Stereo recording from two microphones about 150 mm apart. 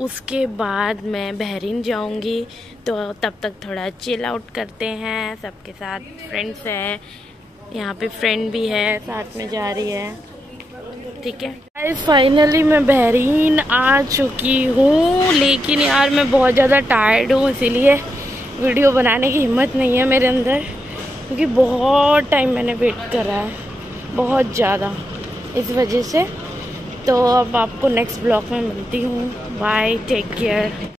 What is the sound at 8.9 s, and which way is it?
A woman's voice, 15° right (ahead or behind).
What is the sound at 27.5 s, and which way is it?
Speech, 10° right (ahead or behind).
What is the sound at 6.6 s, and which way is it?
A woman's voice, 15° left (ahead or behind).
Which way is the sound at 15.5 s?
5° right (ahead or behind).